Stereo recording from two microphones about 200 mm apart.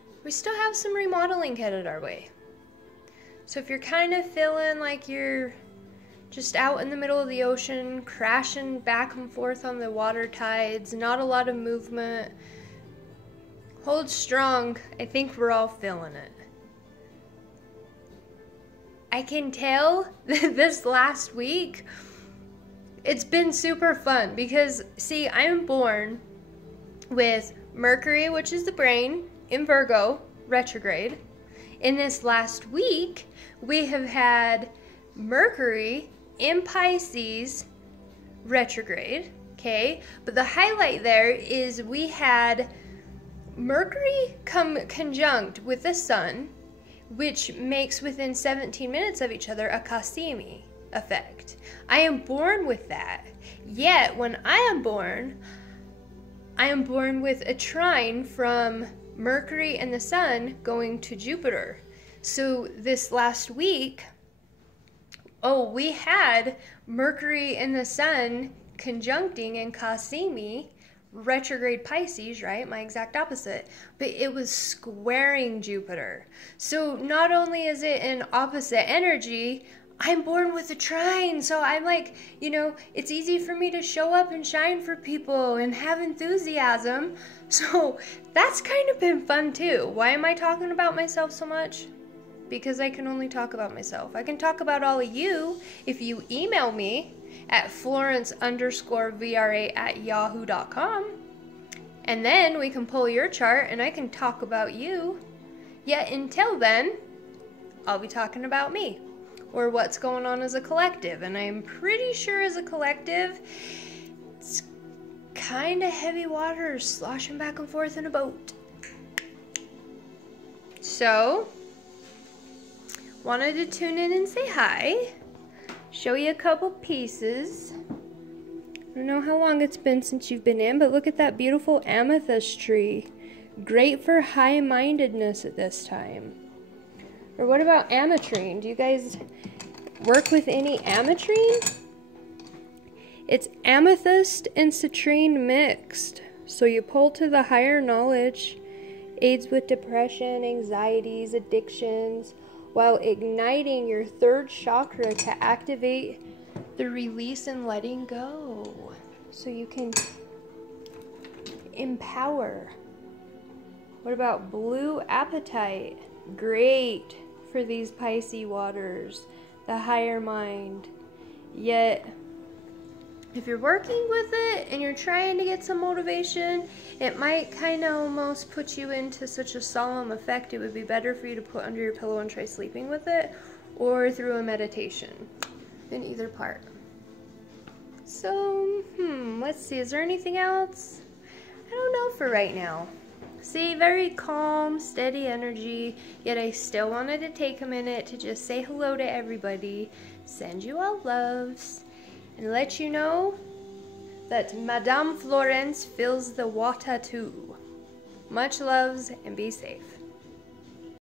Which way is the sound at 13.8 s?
5° right (ahead or behind).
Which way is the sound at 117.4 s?
5° right (ahead or behind).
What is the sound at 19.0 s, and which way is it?
Speech, 5° right (ahead or behind).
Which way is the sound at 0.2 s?
10° right (ahead or behind).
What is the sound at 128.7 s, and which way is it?
A woman's voice, 55° right (ahead or behind).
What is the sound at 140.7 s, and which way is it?
A woman's voice, 45° right (ahead or behind).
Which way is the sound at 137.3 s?
45° right (ahead or behind).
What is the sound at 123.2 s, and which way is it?
A woman's voice, 10° right (ahead or behind).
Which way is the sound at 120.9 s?
5° right (ahead or behind).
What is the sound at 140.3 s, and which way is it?
Speech, 50° right (ahead or behind).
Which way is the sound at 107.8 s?
10° right (ahead or behind).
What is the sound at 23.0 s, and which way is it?
Speech, 10° right (ahead or behind).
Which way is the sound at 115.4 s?
10° right (ahead or behind).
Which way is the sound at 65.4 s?
10° right (ahead or behind).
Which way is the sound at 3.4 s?
5° right (ahead or behind).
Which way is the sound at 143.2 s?
55° right (ahead or behind).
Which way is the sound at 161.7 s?
15° right (ahead or behind).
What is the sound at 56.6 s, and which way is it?
A woman's voice, 10° right (ahead or behind).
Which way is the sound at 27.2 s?
10° right (ahead or behind).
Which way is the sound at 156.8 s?
Centre (ahead or behind).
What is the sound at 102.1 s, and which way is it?
A woman's voice, 5° right (ahead or behind).